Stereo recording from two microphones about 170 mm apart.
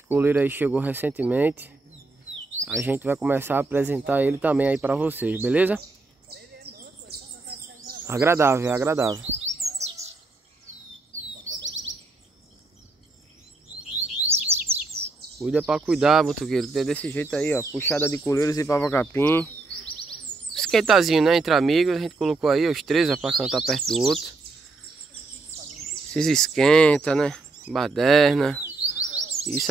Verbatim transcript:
O coleiro aí chegou recentemente. A gente vai começar a apresentar ele também aí para vocês, beleza? Agradável, agradável. Cuida para cuidar, botuqueiro. Tem desse jeito aí, ó. Puxada de coleiros e pava-capim. Esquentazinho, né? Entre amigos. A gente colocou aí os três, ó, para cantar perto do outro. Esses esquenta, né? Baderna. Isso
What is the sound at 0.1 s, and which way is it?
Speech, 10° right (ahead or behind).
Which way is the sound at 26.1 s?
5° left (ahead or behind).